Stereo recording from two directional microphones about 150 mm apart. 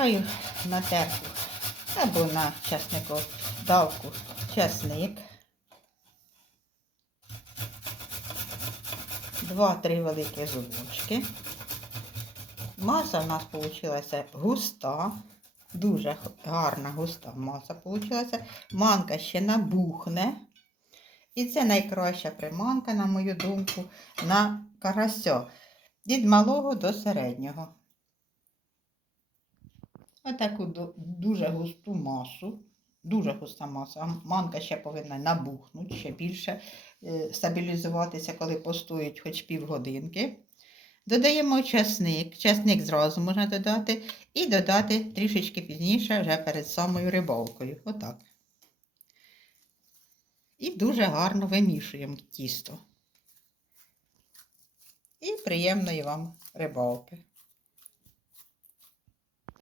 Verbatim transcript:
на терку або на чесниковдавку чесник, два-три великі зубочки. Маса в нас вийшла густа, дуже гарна густа маса вийшла. Манка ще набухне. І це найкраща приманка, на мою думку, на карася. Від малого до середнього. Отаку дуже густу масу. Дуже густа маса. Манка ще повинна набухнути, ще більше стабілізуватися, коли постоїть хоч півгодинки. Додаємо чесник. Чесник зразу можна додати. І додати трішечки пізніше, вже перед самою рибалкою. Отак. І дуже гарно вимішуємо тісто. І приємної вам рибалки.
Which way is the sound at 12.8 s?
40° left (ahead or behind).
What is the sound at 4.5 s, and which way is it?
Speech, 45° left (ahead or behind).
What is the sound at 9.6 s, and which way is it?
Speech, 40° left (ahead or behind).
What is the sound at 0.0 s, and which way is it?
Speech, 40° left (ahead or behind).